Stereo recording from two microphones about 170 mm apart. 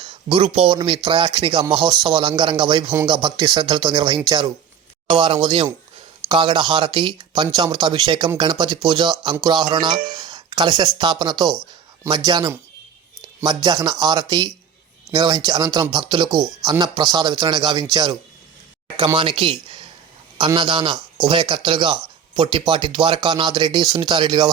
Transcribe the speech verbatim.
గురు పౌర్ణమి త్రయాక్షిణిక మహోత్సవాలు అంగరంగ వైభవంగా భక్తి శ్రద్ధలతో నిర్వహించారు. శనివారం ఉదయం కాగడ హారతి, పంచామృతాభిషేకం, గణపతి పూజ, అంకురాహరణ, కలశ స్థాపనతో మధ్యాహ్నం మధ్యాహ్న ఆరతి నిర్వహించి అనంతరం భక్తులకు అన్నప్రసాద వితరణ గావించారు. కార్యక్రమానికి అన్నదాన ఉభయకర్తలుగా పొట్టిపాటి ద్వారకానాథ్ రెడ్డి, సునీతారెడ్డి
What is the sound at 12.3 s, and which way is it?
Speech, 25° right (ahead or behind).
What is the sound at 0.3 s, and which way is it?
A man's voice, 30° right (ahead or behind).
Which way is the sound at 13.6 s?
20° right (ahead or behind).